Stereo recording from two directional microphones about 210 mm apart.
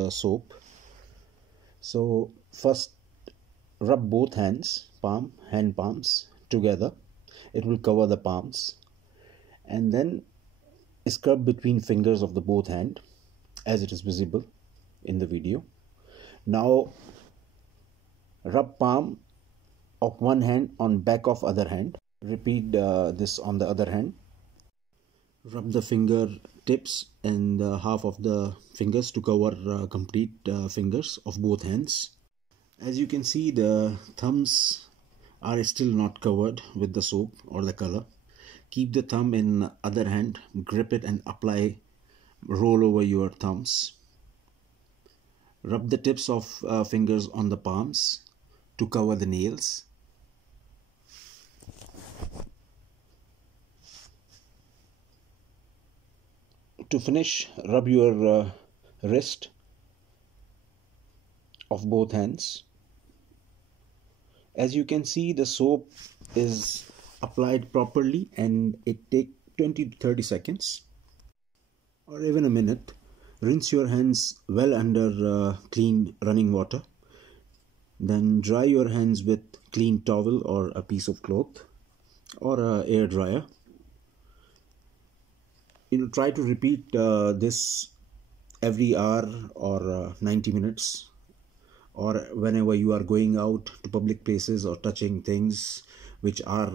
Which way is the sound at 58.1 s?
30° right (ahead or behind).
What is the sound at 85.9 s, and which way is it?
Speech, 15° right (ahead or behind).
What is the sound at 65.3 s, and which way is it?
Speech, centre (ahead or behind).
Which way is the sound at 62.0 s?
Centre (ahead or behind).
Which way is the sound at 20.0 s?
20° right (ahead or behind).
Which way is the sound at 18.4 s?
20° right (ahead or behind).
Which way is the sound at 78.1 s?
20° right (ahead or behind).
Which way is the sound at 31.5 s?
20° right (ahead or behind).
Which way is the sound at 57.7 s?
30° right (ahead or behind).